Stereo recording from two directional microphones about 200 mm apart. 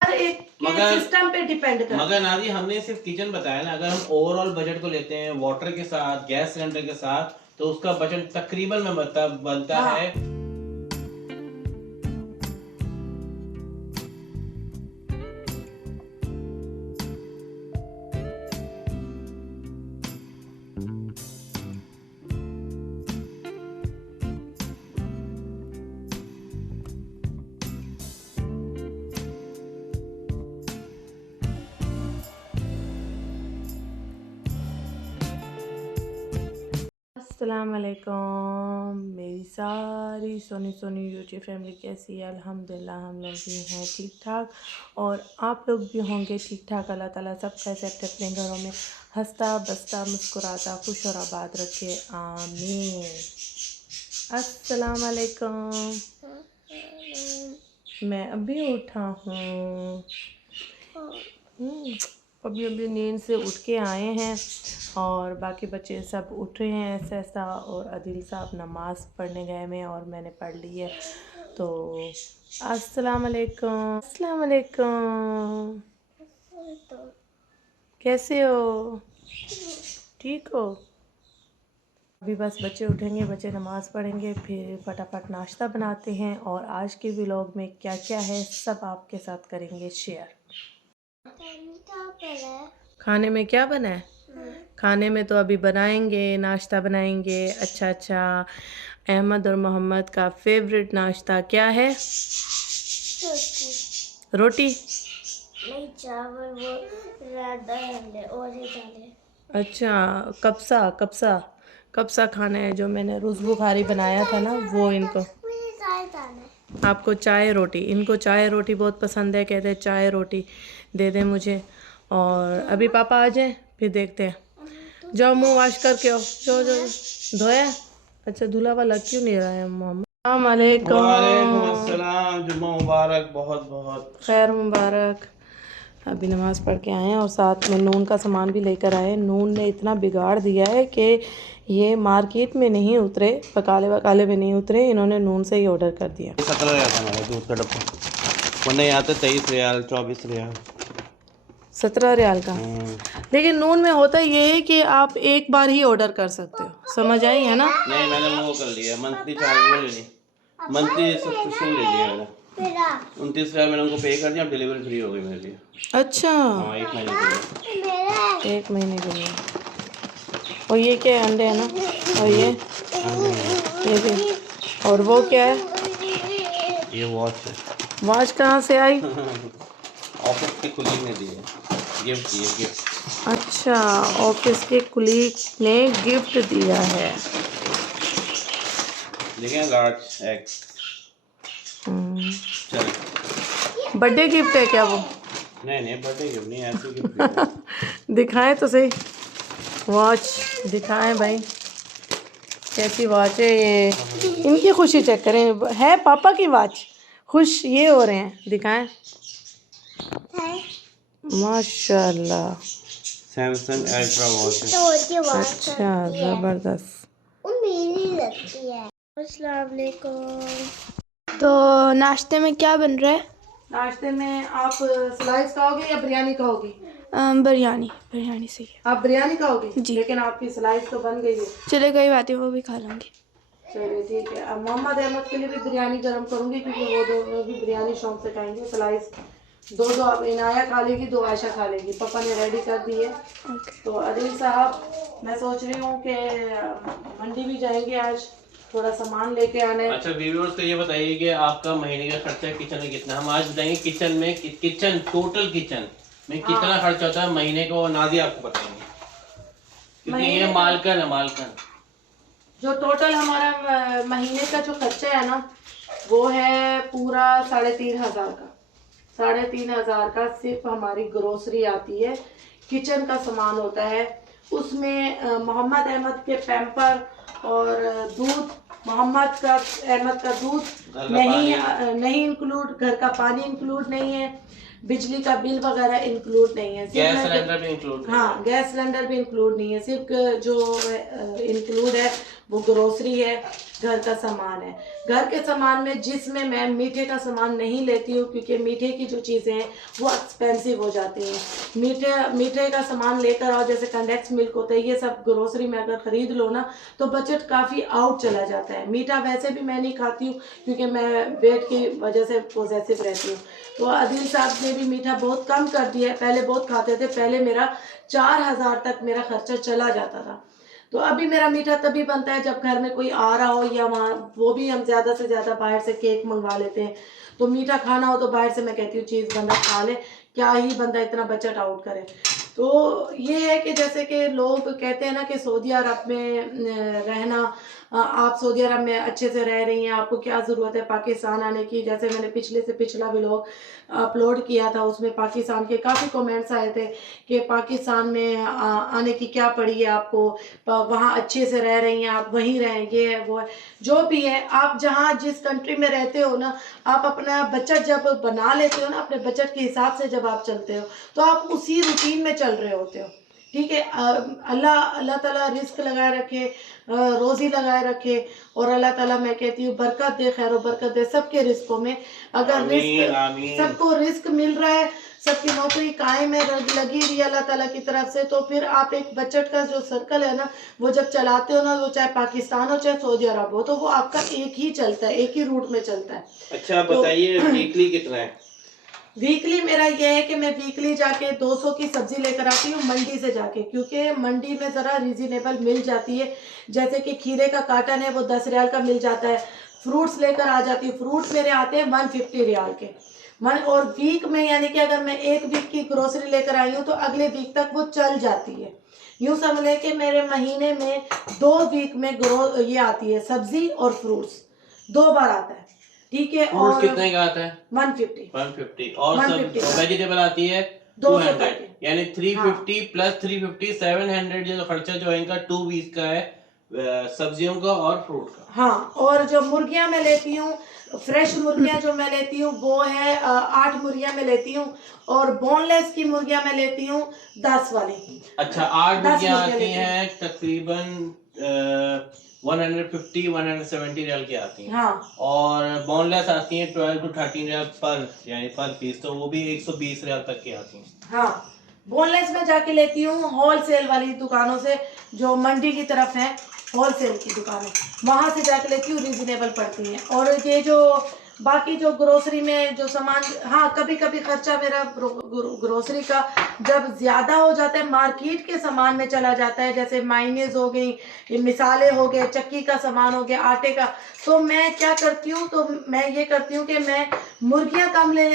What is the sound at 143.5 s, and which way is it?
Speech, 15° right (ahead or behind).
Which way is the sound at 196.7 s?
10° right (ahead or behind).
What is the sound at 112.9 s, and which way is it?
Speech, 30° right (ahead or behind).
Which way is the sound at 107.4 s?
15° right (ahead or behind).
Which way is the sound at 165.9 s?
35° right (ahead or behind).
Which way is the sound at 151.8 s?
15° right (ahead or behind).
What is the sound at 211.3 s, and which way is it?
Speech, 15° right (ahead or behind).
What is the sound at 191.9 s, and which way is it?
Music, 15° right (ahead or behind).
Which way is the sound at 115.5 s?
15° right (ahead or behind).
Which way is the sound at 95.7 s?
60° right (ahead or behind).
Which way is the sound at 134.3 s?
35° right (ahead or behind).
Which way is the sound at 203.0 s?
10° right (ahead or behind).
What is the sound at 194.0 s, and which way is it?
Speech, 10° right (ahead or behind).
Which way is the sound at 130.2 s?
25° right (ahead or behind).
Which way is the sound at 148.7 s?
5° left (ahead or behind).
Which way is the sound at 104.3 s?
65° right (ahead or behind).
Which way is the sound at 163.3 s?
25° right (ahead or behind).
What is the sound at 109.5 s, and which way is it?
Speech, 55° right (ahead or behind).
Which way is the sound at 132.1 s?
35° right (ahead or behind).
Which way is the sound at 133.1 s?
5° right (ahead or behind).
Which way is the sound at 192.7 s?
15° right (ahead or behind).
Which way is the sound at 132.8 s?
30° right (ahead or behind).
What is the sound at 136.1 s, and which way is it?
Speech, 35° right (ahead or behind).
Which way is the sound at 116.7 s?
60° right (ahead or behind).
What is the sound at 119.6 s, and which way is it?
Speech, 55° right (ahead or behind).